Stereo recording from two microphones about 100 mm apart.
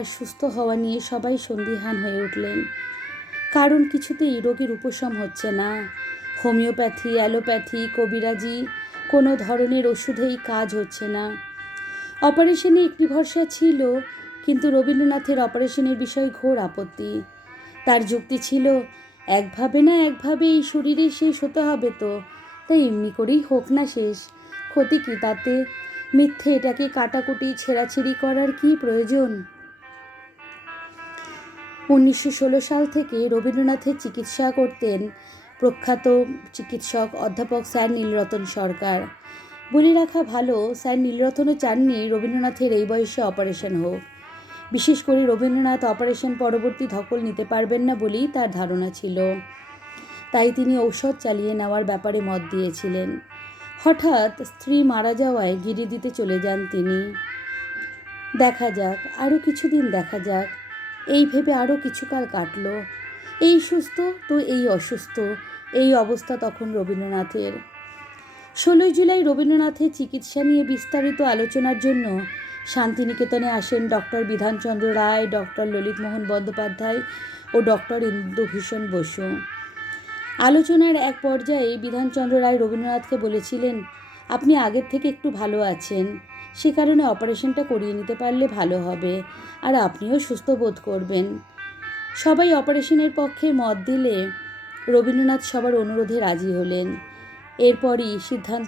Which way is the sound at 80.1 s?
50° left (ahead or behind).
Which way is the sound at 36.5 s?
40° left (ahead or behind).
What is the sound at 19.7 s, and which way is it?
A woman's voice, 50° left (ahead or behind).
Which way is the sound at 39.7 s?
45° left (ahead or behind).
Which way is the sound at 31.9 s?
35° left (ahead or behind).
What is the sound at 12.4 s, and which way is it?
Speech, 45° left (ahead or behind).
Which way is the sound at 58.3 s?
45° left (ahead or behind).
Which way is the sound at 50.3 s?
45° left (ahead or behind).